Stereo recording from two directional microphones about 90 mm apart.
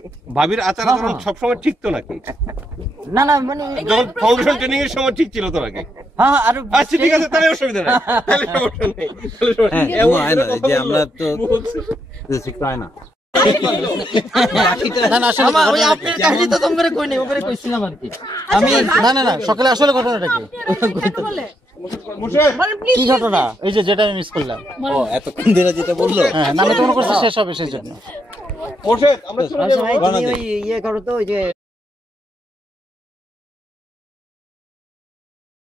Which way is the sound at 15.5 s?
Centre (ahead or behind).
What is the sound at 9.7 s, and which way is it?
A man's voice, 20° left (ahead or behind).